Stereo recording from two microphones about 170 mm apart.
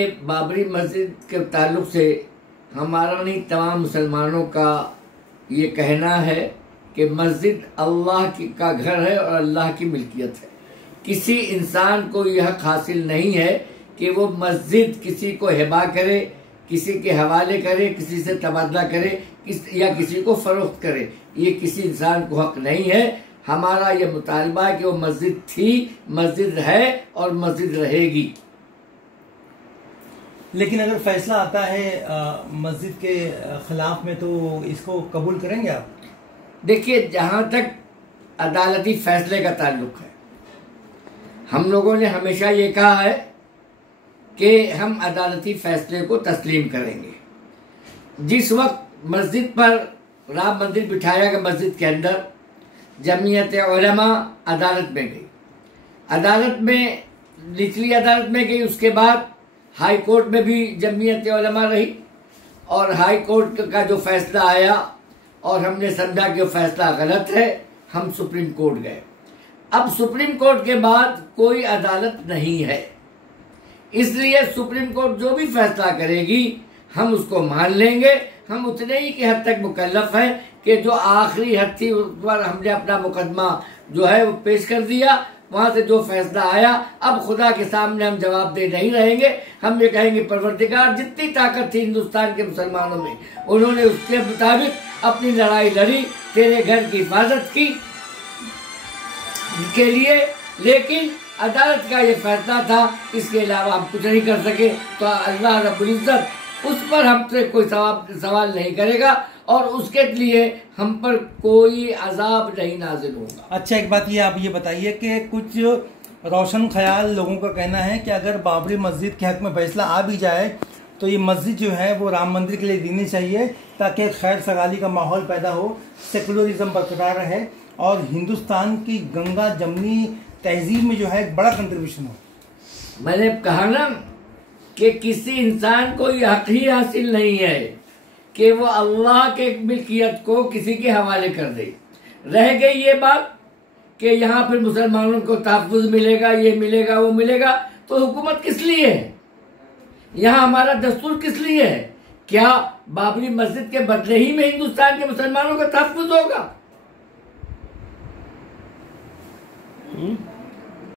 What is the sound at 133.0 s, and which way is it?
Speech, 5° left (ahead or behind).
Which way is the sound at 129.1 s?
35° right (ahead or behind).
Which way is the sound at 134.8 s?
5° left (ahead or behind).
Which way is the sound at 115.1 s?
35° right (ahead or behind).